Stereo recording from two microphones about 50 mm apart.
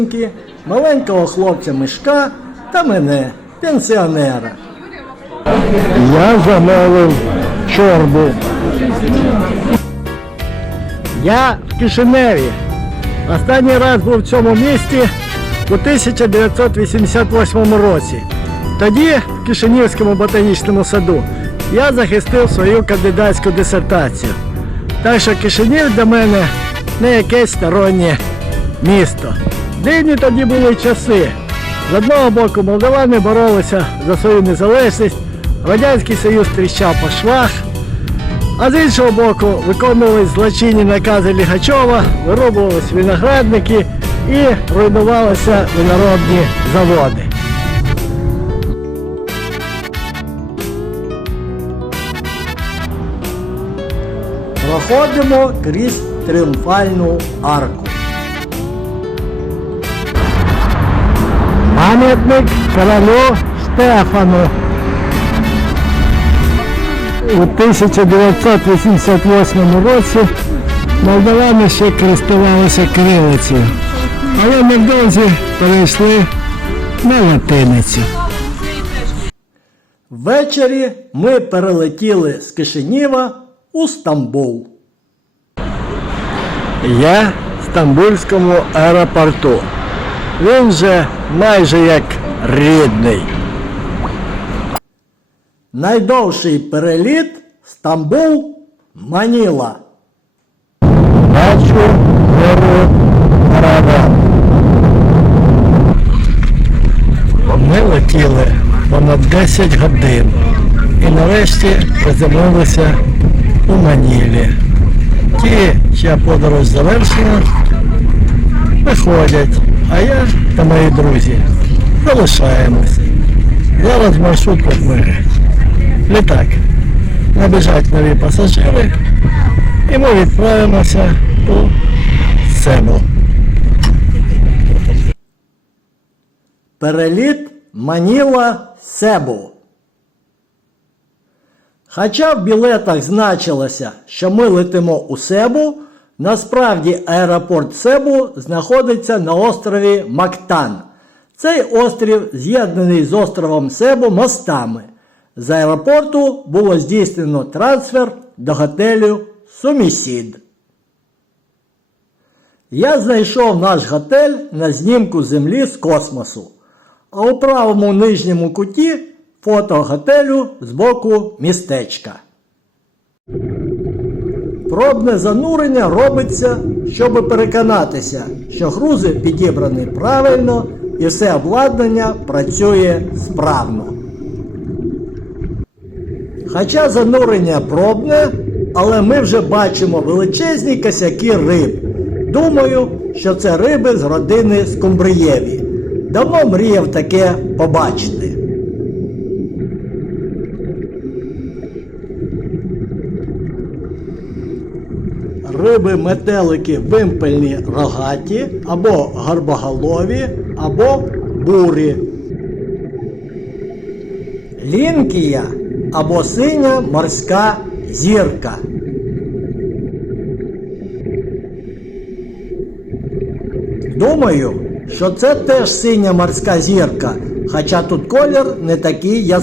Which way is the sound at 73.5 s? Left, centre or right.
Centre.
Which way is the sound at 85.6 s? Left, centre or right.
Centre.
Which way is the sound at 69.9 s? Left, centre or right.
Centre.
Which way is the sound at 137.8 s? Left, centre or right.
Left.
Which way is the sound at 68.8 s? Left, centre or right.
Centre.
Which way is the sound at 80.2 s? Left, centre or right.
Left.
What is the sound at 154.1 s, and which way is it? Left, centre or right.
A man's voice, left.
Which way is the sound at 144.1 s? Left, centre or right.
Left.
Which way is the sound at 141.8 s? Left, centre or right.
Left.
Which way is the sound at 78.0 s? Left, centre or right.
Centre.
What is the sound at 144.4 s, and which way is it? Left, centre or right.
A man's voice, left.